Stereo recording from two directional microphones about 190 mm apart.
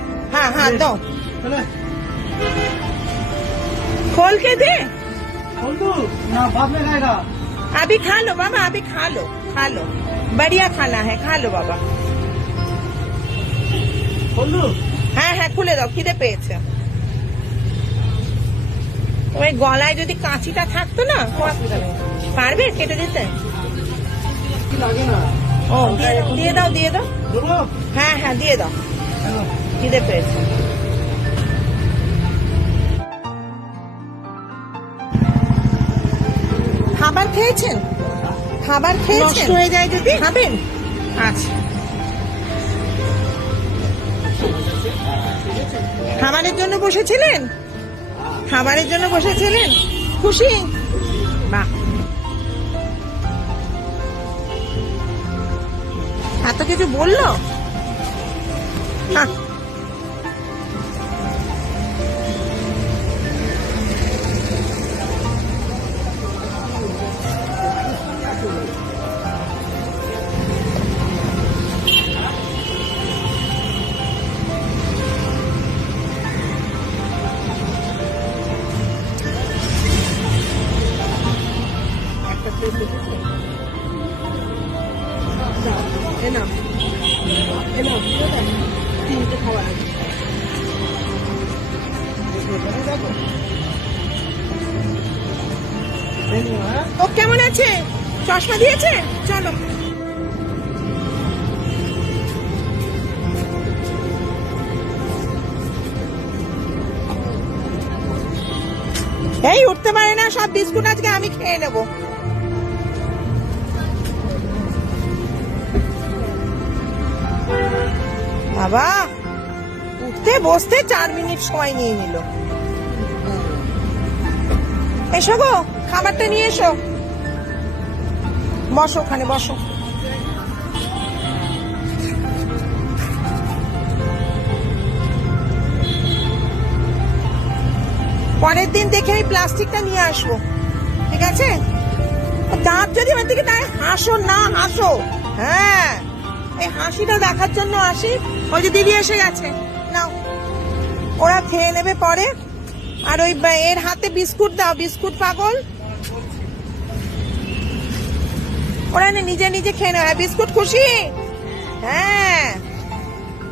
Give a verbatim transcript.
हाँ हाँ दो खोल के दे। खोल दो ना, बाद में खाएगा। अभी खा लो बाबा, अभी खा लो, खा लो, बढ़िया खाना है, खा लो बाबा। खोल दो। হ্যাঁ হ্যাঁ খুলে দাও, খিদে পেয়েছে। ওই গলায় যদি কাঁচিটা থাকতো না পারবে কেটে দিতে? ও দিয়ে দাও দিয়ে দাও। হ্যাঁ হ্যাঁ দিয়ে দাও, খিদে পেয়েছে। খাবার খেয়েছেন? খাবার খেয়েছেন? নষ্ট হয়ে যায় যদি খাবেন? আচ্ছা, খাবারের জন্য বসেছিলেন? খাবারের জন্য বসেছিলেন? খুশি? বাহ, এত কিছু বললো। তিনটে খাবার আছে। ও কেমন আছে? চশমা দিয়েছে? চলো এই উঠতে পারে না, সব বিস্কুট আজকে আমি খেয়ে নেবো। বাবা উঠতে বসতে চার মিনিট সময় নিয়ে নিল। এসো গো, খাবারটা নিয়ে এসো। বসো ওখানে, বসো। পরের দিন দেখে আমি প্লাস্টিকটা নিয়ে আসবো, ঠিক আছে? দাঁত যদি আমার দিকে তাই হাসো না, হাসো। হ্যাঁ, এই হাসিটা দেখার জন্য আসি। ওই যে দিদি এসে গেছে, নাও, ওরা খেয়ে নেবে পরে। আর ওই এর হাতে বিস্কুট দাও, বিস্কুট পাগল। ওরা নিজে নিজে খেয়ে নেবে। বিস্কুট খুশি? হ্যাঁ।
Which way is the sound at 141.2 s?
Centre (ahead or behind).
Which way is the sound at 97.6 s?
20° left (ahead or behind).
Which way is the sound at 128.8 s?
15° left (ahead or behind).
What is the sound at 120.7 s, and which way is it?
A woman's voice, 10° left (ahead or behind).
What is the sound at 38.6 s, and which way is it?
A woman's voice, 15° left (ahead or behind).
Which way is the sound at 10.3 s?
15° left (ahead or behind).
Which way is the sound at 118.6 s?
15° left (ahead or behind).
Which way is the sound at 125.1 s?
10° left (ahead or behind).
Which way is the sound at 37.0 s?
10° left (ahead or behind).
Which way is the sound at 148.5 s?
5° left (ahead or behind).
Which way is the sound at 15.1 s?
10° left (ahead or behind).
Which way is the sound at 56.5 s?
15° left (ahead or behind).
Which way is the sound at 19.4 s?
10° left (ahead or behind).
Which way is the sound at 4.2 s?
15° left (ahead or behind).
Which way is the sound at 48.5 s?
15° left (ahead or behind).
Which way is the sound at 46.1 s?
15° left (ahead or behind).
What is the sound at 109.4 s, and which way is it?
A woman's voice, 10° left (ahead or behind).